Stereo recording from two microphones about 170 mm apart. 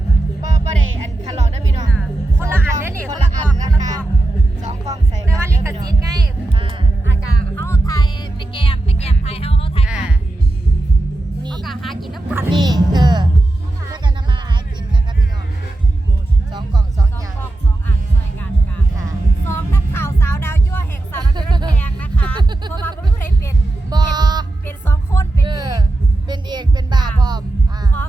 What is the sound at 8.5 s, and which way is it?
Heart sounds, 30° left (ahead or behind).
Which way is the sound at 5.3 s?
15° right (ahead or behind).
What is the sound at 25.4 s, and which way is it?
Heart sounds, 25° right (ahead or behind).